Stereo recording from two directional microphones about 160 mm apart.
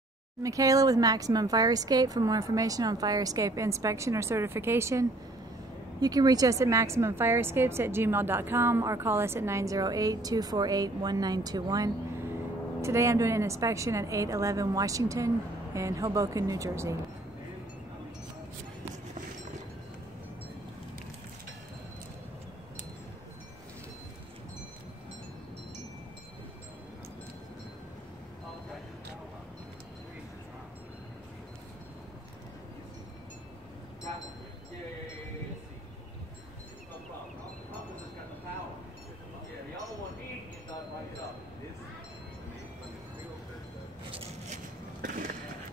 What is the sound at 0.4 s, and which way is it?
A woman's voice, 20° right (ahead or behind).